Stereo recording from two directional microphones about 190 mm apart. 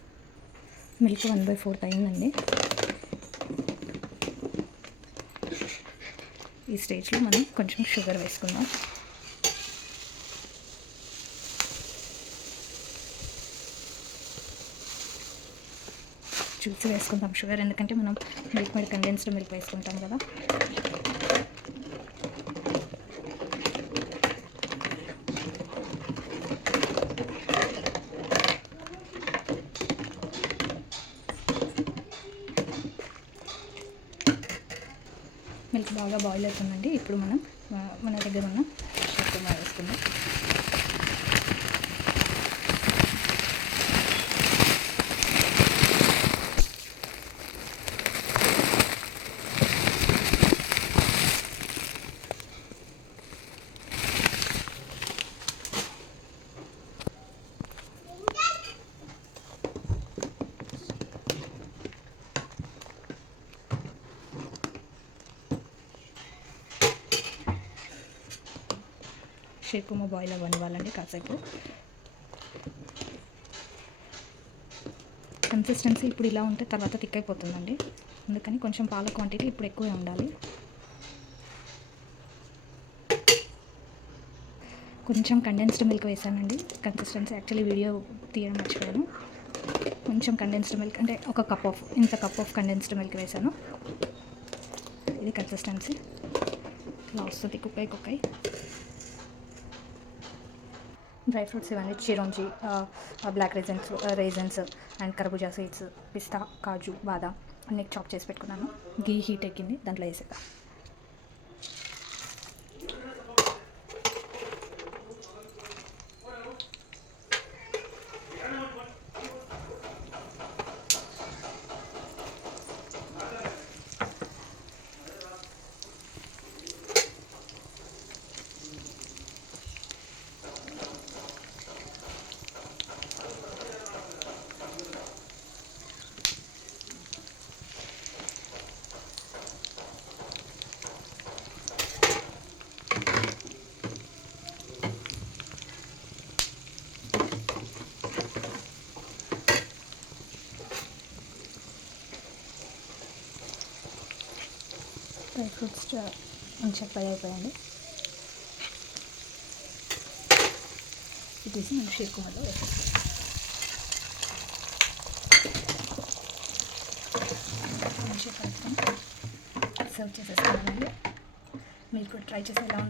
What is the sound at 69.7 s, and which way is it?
Speech, 35° left (ahead or behind).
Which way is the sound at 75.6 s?
25° left (ahead or behind).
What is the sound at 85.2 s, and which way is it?
Speech, 25° left (ahead or behind).